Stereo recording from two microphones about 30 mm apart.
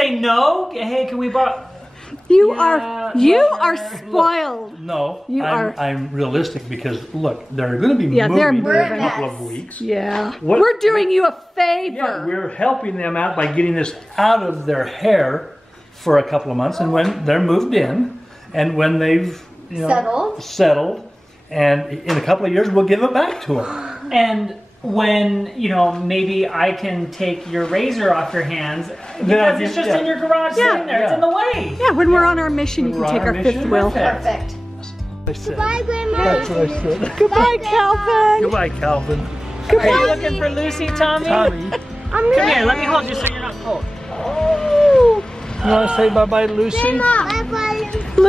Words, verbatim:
Say no. Hey, can we borrow? You yeah, are you well, are spoiled. Look, no, you I'm, are. I'm realistic because look, they're going to be yeah, moving in a couple of weeks. Yeah, what, we're doing you a favor. Yeah, we're helping them out by getting this out of their hair for a couple of months, and when they're moved in, and when they've you know, settled, settled, and in a couple of years we'll give it back to them. And when, you know, maybe I can take your razor off your hands because yeah, it's just yeah. in your garage yeah. sitting there. Yeah. It's in the way. Yeah, when yeah. we're on our mission, when you can take our, our fifth wheel. Perfect. I said. Goodbye, Grandma. That's what I said. Goodbye, Calvin. Goodbye, Calvin. Goodbye. Are you looking for Lucy, Tommy? Tommy. Come here, let me hold you so you're not cold. Oh. You want to say bye-bye, Lucy? Grandma. Bye-bye, Lucy.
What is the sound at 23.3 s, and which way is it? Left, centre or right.
A woman's voice, centre.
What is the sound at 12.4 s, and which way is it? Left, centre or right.
A man's voice, left.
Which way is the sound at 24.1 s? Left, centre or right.
Centre.